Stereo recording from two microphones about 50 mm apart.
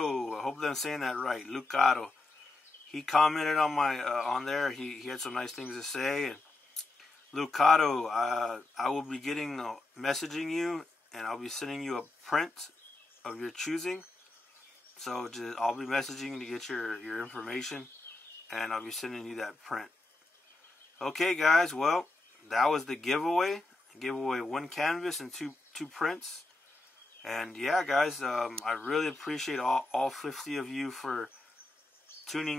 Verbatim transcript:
I hope I'm saying that right. Lucado. He commented on my uh, on there. He he had some nice things to say. And Lucado, uh, I will be getting uh, messaging you, and I'll be sending you a print of your choosing. So just, I'll be messaging to get your your information, and I'll be sending you that print. Okay, guys. Well, that was the giveaway. I gave away one canvas and two two prints. And yeah, guys, um, I really appreciate all all fifty of you for tuning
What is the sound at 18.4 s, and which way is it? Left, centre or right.
Speech, centre.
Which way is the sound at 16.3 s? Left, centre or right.
Centre.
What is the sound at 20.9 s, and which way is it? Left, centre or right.
Speech, centre.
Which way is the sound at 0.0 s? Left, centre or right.
Centre.